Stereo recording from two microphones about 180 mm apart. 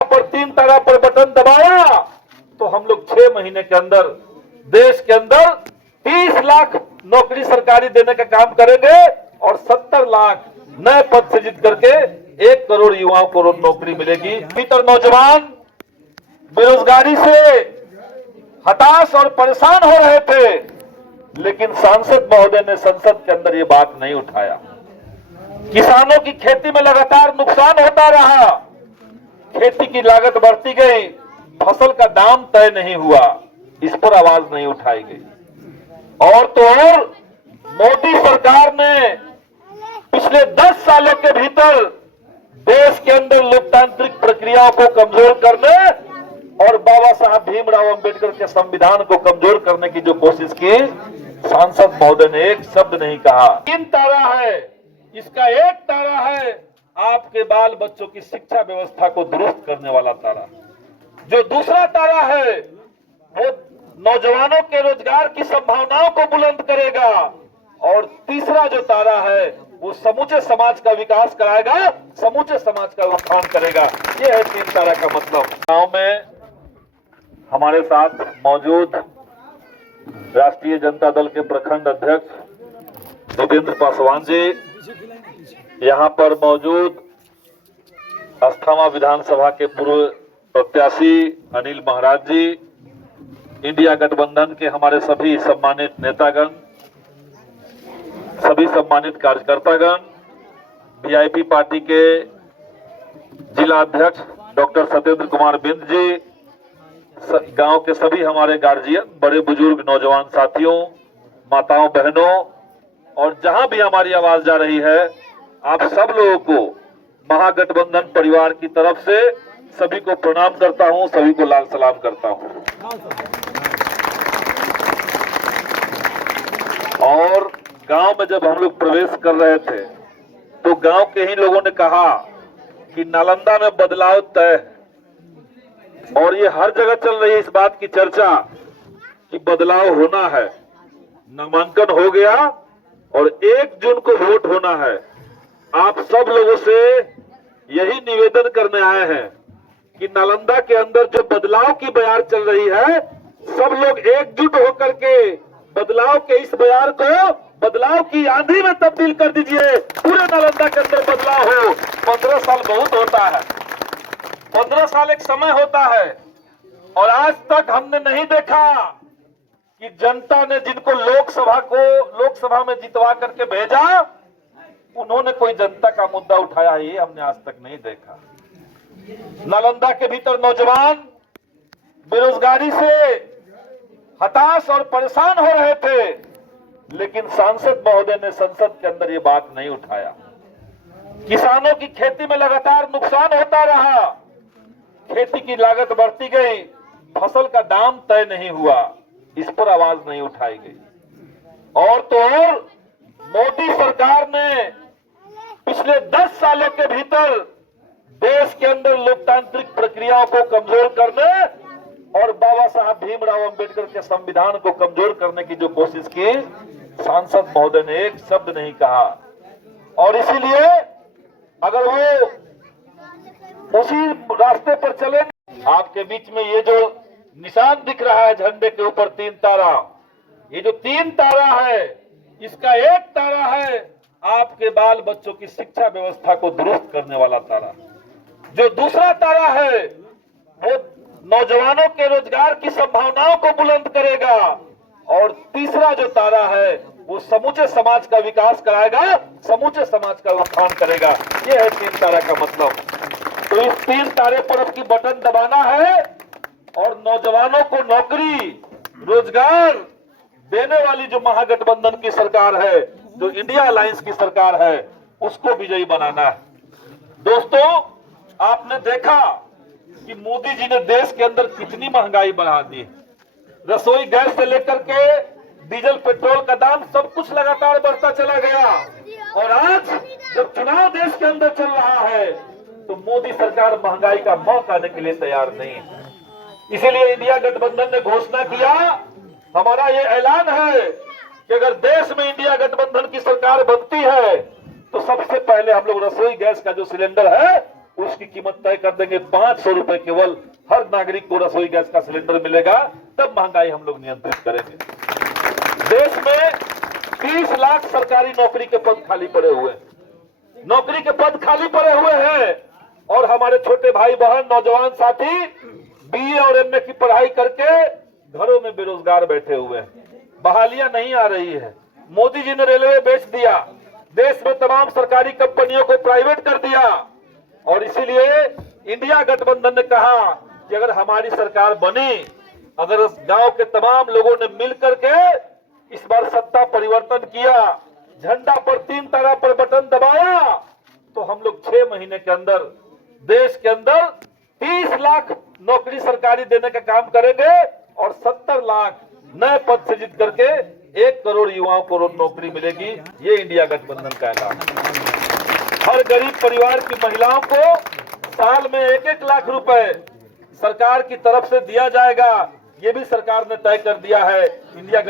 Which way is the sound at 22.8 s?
45° left (ahead or behind).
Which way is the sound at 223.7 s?
25° left (ahead or behind).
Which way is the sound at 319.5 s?
60° left (ahead or behind).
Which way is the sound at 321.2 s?
40° left (ahead or behind).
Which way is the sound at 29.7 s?
30° left (ahead or behind).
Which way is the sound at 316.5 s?
65° left (ahead or behind).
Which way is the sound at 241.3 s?
55° left (ahead or behind).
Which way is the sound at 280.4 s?
55° left (ahead or behind).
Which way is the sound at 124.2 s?
60° left (ahead or behind).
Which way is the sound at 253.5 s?
35° left (ahead or behind).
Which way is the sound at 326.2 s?
40° left (ahead or behind).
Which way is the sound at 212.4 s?
45° left (ahead or behind).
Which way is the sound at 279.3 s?
65° left (ahead or behind).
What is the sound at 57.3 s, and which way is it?
A man's voice, 60° left (ahead or behind).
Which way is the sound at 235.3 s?
70° left (ahead or behind).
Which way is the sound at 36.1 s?
35° left (ahead or behind).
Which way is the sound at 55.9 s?
65° left (ahead or behind).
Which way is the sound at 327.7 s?
70° left (ahead or behind).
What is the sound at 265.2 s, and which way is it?
Speech, 40° left (ahead or behind).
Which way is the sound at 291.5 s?
30° right (ahead or behind).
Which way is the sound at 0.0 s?
45° left (ahead or behind).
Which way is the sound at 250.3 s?
60° left (ahead or behind).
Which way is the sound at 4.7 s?
50° left (ahead or behind).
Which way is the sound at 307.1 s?
10° right (ahead or behind).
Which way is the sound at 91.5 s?
5° left (ahead or behind).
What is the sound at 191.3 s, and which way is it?
A man's voice, 40° left (ahead or behind).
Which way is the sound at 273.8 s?
35° left (ahead or behind).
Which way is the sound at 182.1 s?
25° left (ahead or behind).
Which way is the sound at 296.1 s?
60° left (ahead or behind).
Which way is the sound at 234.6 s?
60° left (ahead or behind).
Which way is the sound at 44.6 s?
35° left (ahead or behind).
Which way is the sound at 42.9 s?
70° left (ahead or behind).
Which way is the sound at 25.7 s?
40° left (ahead or behind).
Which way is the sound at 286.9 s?
55° right (ahead or behind).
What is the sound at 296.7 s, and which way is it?
Speech, 65° left (ahead or behind).